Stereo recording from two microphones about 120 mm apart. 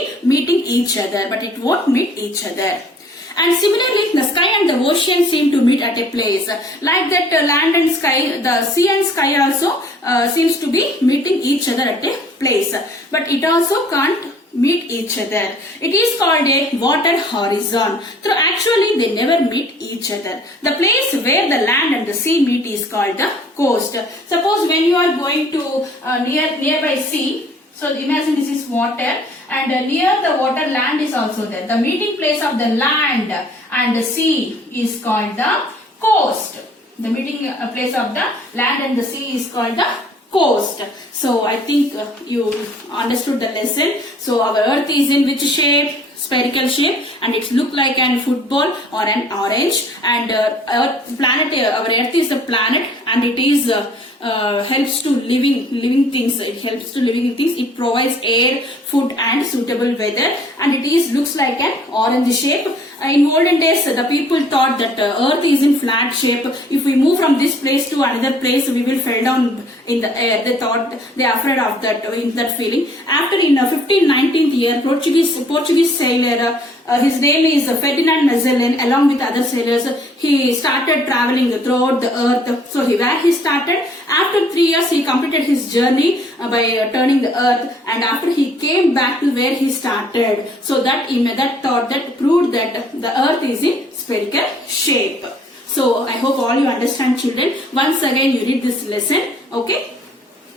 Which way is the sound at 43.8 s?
35° left (ahead or behind).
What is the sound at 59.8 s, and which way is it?
Speech, 30° left (ahead or behind).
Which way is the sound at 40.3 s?
40° left (ahead or behind).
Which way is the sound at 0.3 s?
30° left (ahead or behind).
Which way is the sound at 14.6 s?
25° left (ahead or behind).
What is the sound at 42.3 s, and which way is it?
A woman's voice, 35° left (ahead or behind).